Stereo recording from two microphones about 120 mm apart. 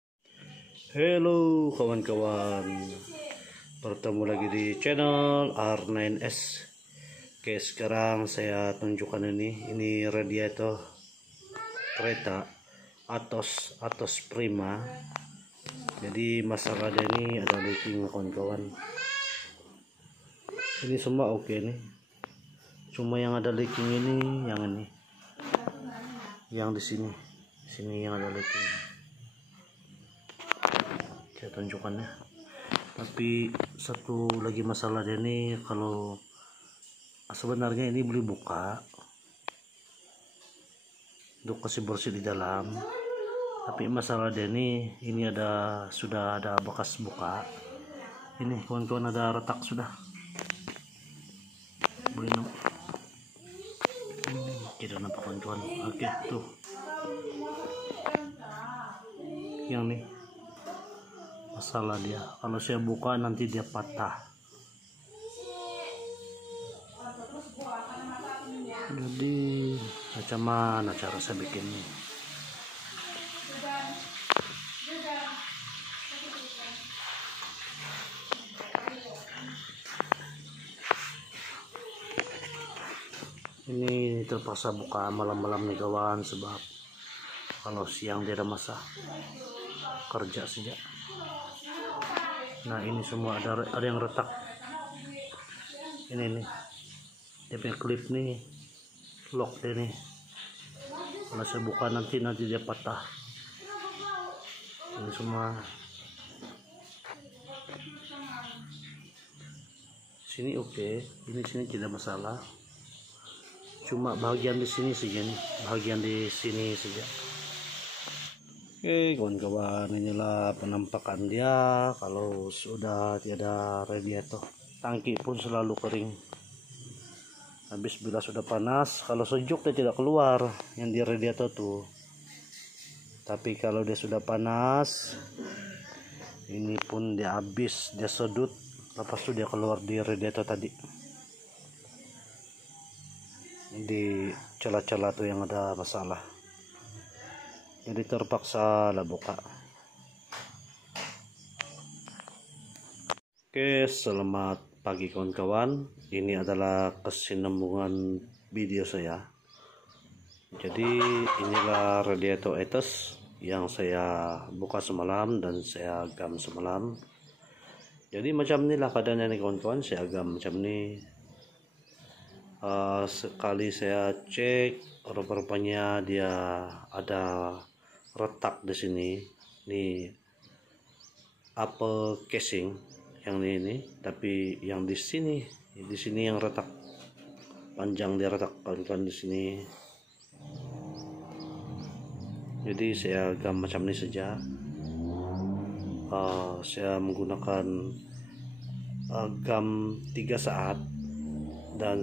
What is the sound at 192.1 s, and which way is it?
Speech, 5° right (ahead or behind).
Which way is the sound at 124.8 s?
10° right (ahead or behind).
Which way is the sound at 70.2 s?
15° right (ahead or behind).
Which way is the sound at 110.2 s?
20° right (ahead or behind).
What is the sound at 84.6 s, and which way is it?
Speech, 20° right (ahead or behind).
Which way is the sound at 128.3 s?
10° right (ahead or behind).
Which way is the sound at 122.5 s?
40° left (ahead or behind).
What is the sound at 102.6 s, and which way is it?
Speech, centre (ahead or behind).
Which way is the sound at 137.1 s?
10° right (ahead or behind).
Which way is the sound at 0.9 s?
10° right (ahead or behind).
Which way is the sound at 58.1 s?
5° left (ahead or behind).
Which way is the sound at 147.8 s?
20° right (ahead or behind).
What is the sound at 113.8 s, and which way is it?
Speech, 25° right (ahead or behind).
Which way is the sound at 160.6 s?
10° right (ahead or behind).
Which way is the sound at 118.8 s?
45° left (ahead or behind).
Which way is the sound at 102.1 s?
20° right (ahead or behind).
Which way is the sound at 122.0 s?
55° left (ahead or behind).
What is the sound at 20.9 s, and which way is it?
Speech, 15° right (ahead or behind).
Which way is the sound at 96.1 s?
15° right (ahead or behind).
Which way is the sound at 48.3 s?
15° right (ahead or behind).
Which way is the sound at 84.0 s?
25° right (ahead or behind).